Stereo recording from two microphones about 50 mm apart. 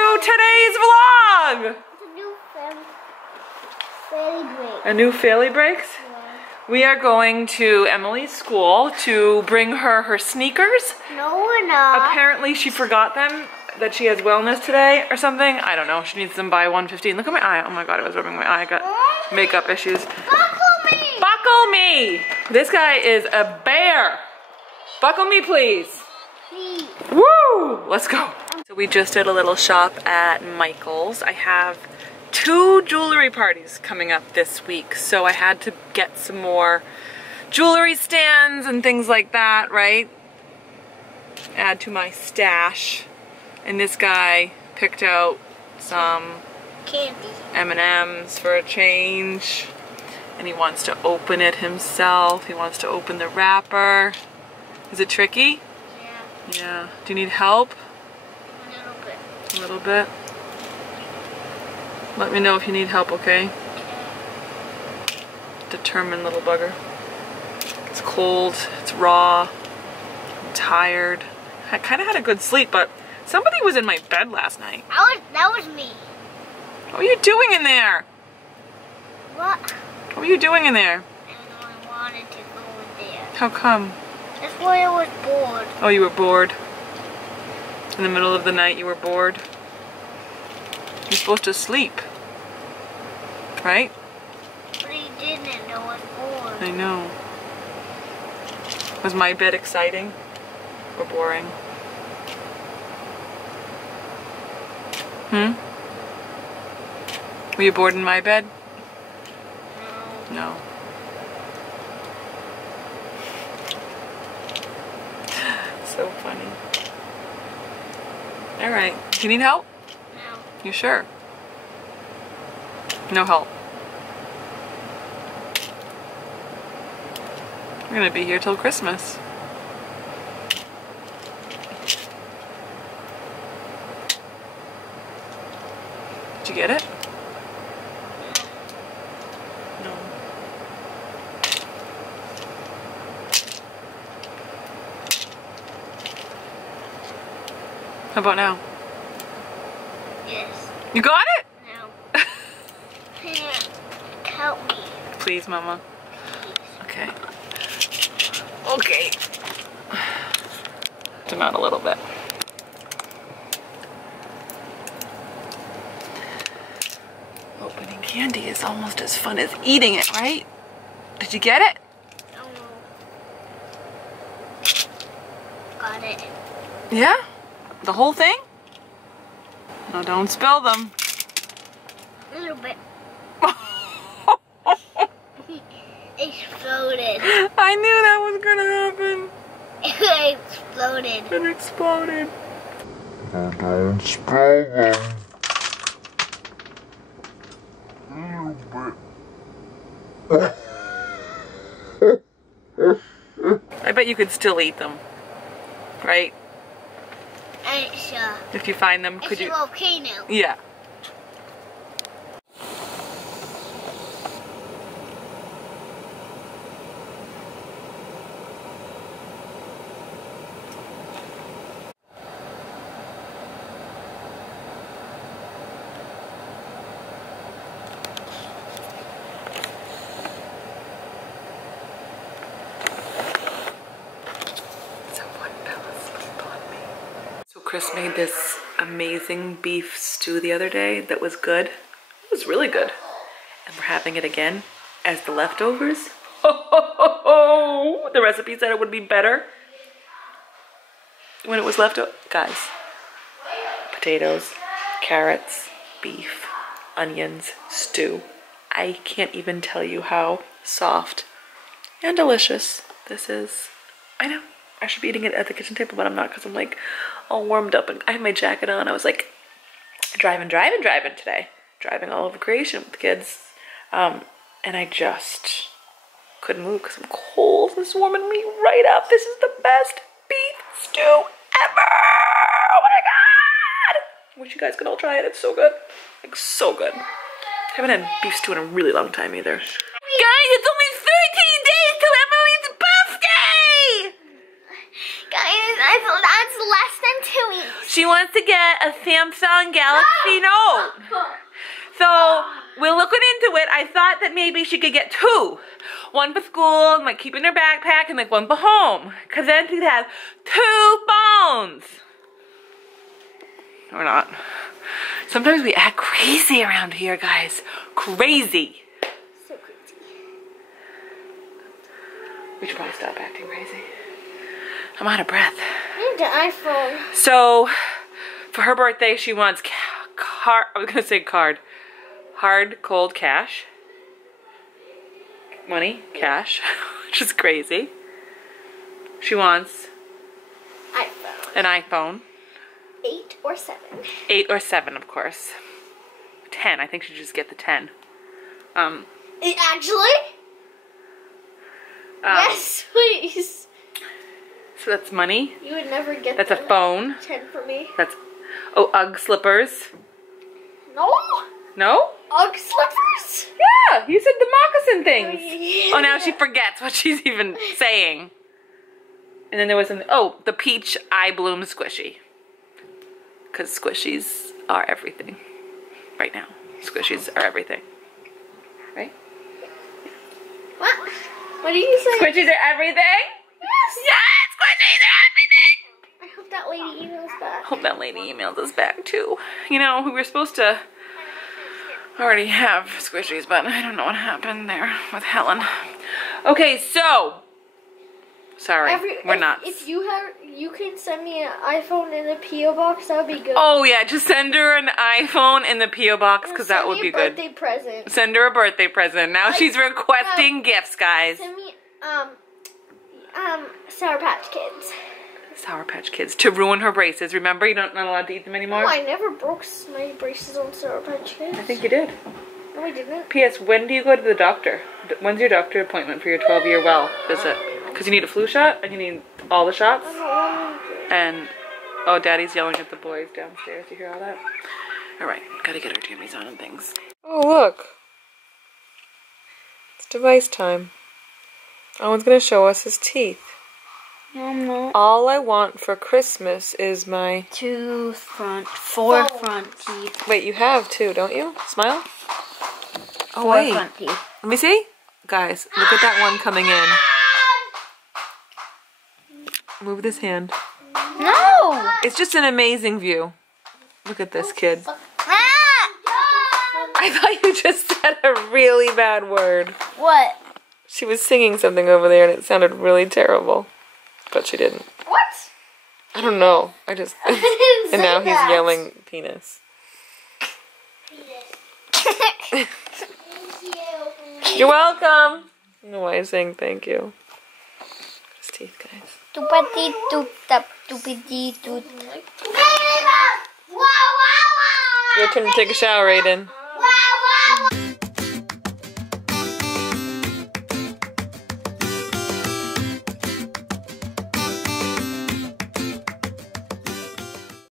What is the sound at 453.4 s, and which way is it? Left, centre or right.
Speech, centre.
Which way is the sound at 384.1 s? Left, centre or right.
Right.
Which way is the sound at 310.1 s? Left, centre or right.
Right.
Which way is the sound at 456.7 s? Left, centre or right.
Centre.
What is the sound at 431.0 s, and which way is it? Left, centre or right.
A man's voice, right.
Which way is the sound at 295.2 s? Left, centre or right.
Right.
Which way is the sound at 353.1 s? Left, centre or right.
Centre.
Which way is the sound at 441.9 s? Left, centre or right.
Right.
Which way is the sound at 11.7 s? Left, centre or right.
Left.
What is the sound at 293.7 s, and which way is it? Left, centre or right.
Crying, centre.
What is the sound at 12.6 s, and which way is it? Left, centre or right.
A woman's voice, right.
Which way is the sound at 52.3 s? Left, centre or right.
Centre.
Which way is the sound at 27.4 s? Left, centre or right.
Centre.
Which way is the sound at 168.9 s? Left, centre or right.
Centre.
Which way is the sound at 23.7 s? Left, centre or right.
Right.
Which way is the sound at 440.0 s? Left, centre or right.
Right.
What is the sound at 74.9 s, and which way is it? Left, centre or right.
Speech, right.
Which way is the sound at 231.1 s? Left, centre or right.
Right.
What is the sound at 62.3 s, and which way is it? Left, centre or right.
Speech, left.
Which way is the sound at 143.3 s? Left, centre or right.
Centre.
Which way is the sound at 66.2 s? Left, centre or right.
Right.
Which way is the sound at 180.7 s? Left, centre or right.
Centre.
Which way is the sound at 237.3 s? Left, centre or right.
Centre.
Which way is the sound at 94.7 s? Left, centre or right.
Right.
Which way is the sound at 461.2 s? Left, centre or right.
Right.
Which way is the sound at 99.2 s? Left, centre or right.
Centre.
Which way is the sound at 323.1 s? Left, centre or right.
Centre.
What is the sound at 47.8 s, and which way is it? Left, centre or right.
Speech, centre.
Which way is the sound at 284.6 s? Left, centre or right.
Centre.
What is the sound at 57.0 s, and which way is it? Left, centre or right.
Speech, centre.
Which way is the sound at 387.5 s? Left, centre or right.
Centre.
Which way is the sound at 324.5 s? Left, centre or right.
Centre.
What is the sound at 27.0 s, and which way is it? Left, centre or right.
A woman's voice, right.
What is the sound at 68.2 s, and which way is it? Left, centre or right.
Speech, centre.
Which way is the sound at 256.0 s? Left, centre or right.
Centre.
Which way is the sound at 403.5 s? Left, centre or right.
Centre.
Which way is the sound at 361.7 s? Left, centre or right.
Centre.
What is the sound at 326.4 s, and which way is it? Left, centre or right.
Speech, centre.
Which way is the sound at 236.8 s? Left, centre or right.
Right.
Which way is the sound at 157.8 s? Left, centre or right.
Centre.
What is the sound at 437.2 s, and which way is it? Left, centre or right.
Speech, right.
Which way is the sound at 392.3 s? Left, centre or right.
Centre.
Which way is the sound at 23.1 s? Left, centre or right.
Right.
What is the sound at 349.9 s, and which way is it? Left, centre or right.
A woman's voice, right.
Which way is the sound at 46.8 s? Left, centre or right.
Right.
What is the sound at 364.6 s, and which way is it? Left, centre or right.
A woman's voice, centre.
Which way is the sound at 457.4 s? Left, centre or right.
Right.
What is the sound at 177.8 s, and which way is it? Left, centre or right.
Speech, right.